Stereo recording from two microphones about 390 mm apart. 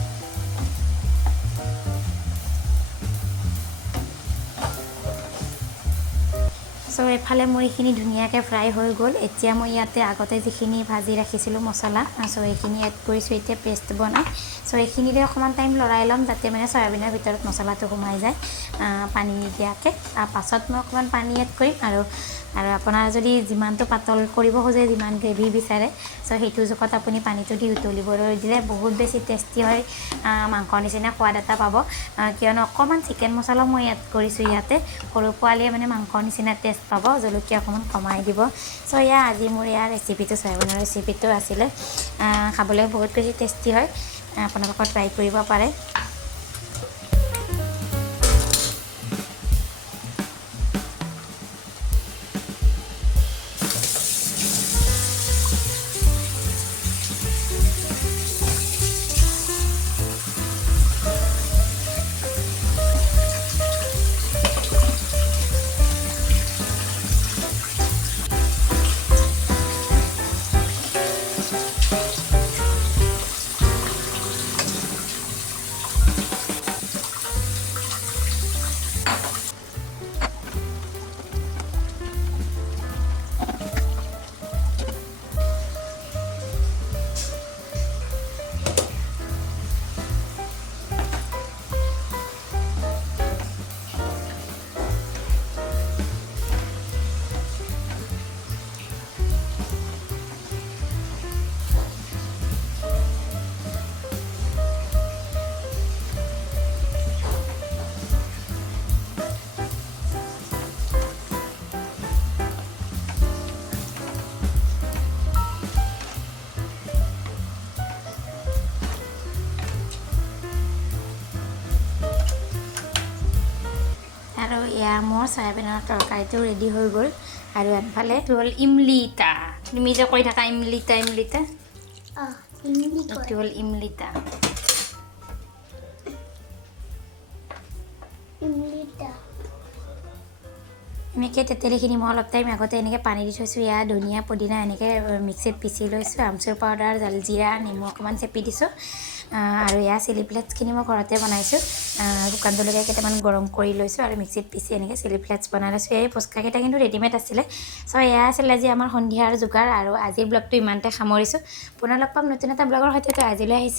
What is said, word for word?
So এফালে মোৰ এইখিনি ধুনীয়াকৈ ফ্ৰাই হৈ গ'ল। এতিয়া মই ইয়াতে আগতে যিখিনি ভাজি ৰাখিছিলোঁ মছলা, সো এইখিনি এড কৰিছোঁ এতিয়া পেষ্ট বনাই। সো এইখিনিতে অকণমান টাইম লৰাই ল'ম যাতে মানে চয়াবিনৰ ভিতৰত মছলাটো সোমাই যায় পানী নিদিয়াকৈ। পাছত মই অকণমান পানী এড কৰিম আৰু আৰু আপোনাৰ যদি যিমানটো পাতল কৰিব খোজে, যিমান গ্ৰেভি বিচাৰে, সো সেইটো জোখত আপুনি পানীটো দি উতলিবলৈ দিলে বহুত বেছি টেষ্টি হয়, মাংসৰ নিচিনা সোৱাদ এটা পাব। কিয়নো অকণমান চিকেন মছলা মই এড কৰিছোঁ ইয়াতে, সৰু পোৱালীয়ে মানে মাংসৰ নিচিনা টেষ্ট পাব। জলকীয়া অকণমান কমাই দিব। সো এয়া আজি মোৰ ইয়াৰ ৰেচিপিটো, চয়াবিনৰ ৰেচিপিটো আছিলে। খাবলৈ বহুত বেছি টেষ্টি হয়, আপোনালোকে ট্ৰাই কৰিব পাৰে। আৰু এয়া মোৰ চয়াবিনৰ তৰকাৰীটো ৰেডি হৈ গ'ল। আৰু এফালে হ'ল ইমলিতা। তুমি যে কৈ থাকা ইমলিতা ইমলিতা, এইটো হ'ল ইমলিতা। এনেকৈ তেতেলীখিনি মই অলপ টাইম আগতে এনেকৈ পানী দি থৈছোঁ। ইয়াত ধনিয়া পুদিনা এনেকৈ মিক্সিত পিচি লৈছোঁ। আমচুৰ পাউডাৰ, জালজিৰা, নেমু অকণমান চেপি দিছোঁ। আৰু এয়া চিলি ফ্লেক্সখিনি মই ঘৰতে বনাইছোঁ। শুকান জলকীয়া কেইটামান গৰম কৰি লৈছোঁ আৰু মিক্সিত পিচি এনেকৈ চিলি ফ্লেক্স বনাই লৈছোঁ। এই ফুচকাকেইটা কিন্তু ৰেডিমেড আছিলে। চ' এয়া আছিলে আজি আমাৰ সন্ধিয়াৰ যোগাৰ। আৰু আজিৰ ব্লগটো ইমানতে সামৰিছোঁ। পুনৰ লগ পাম নতুন এটা ব্লগৰ সৈতে। আজিলৈ আহিছোঁ।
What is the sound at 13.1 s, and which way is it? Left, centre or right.
Speech, right.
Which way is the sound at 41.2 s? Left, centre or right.
Right.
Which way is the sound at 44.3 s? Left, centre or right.
Right.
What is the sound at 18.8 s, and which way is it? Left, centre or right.
Speech, right.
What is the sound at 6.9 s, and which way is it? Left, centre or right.
Speech, right.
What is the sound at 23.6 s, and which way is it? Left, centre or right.
A woman's voice, right.